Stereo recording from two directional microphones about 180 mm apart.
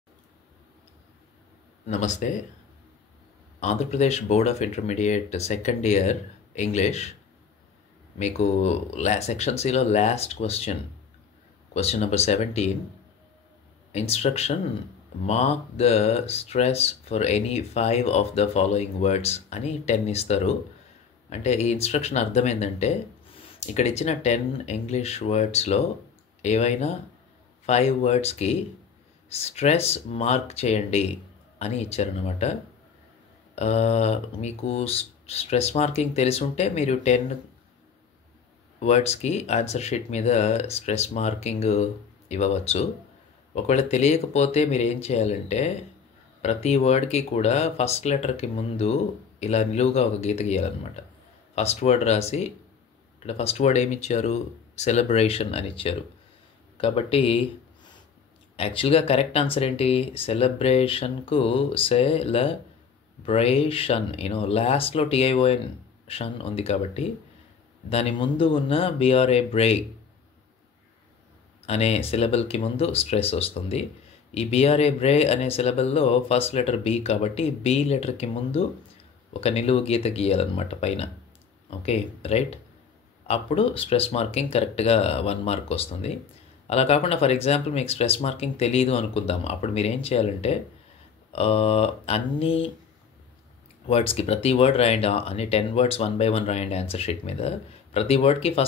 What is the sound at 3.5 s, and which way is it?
Speech, 40° left (ahead or behind).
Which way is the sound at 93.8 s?
30° left (ahead or behind).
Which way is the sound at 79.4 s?
35° left (ahead or behind).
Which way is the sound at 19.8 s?
40° left (ahead or behind).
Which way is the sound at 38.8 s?
35° left (ahead or behind).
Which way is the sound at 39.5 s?
35° left (ahead or behind).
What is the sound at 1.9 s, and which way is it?
Speech, 40° left (ahead or behind).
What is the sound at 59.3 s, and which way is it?
Speech, 30° left (ahead or behind).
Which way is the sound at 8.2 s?
35° left (ahead or behind).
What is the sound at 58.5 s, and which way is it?
Speech, 30° left (ahead or behind).